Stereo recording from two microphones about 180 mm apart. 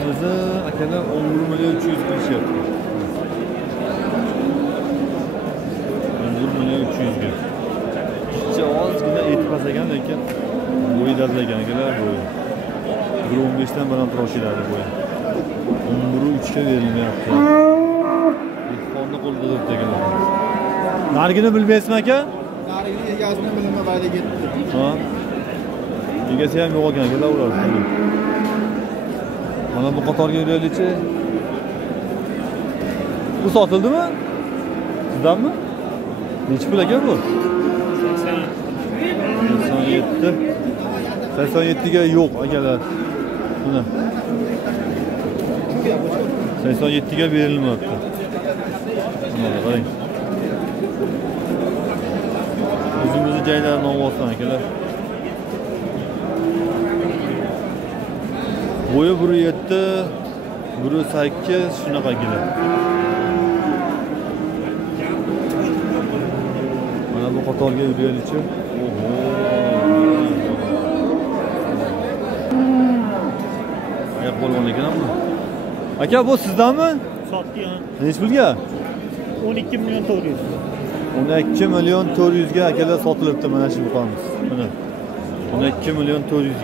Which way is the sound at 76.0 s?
Centre (ahead or behind).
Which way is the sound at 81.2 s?
15° right (ahead or behind).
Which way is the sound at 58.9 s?
5° right (ahead or behind).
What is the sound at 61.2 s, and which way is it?
Speech, 5° right (ahead or behind).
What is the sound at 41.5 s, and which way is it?
A man's voice, 20° right (ahead or behind).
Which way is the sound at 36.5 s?
5° right (ahead or behind).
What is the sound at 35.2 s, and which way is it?
Speech, 5° left (ahead or behind).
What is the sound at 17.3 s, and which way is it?
A man's voice, 20° right (ahead or behind).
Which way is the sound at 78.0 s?
15° right (ahead or behind).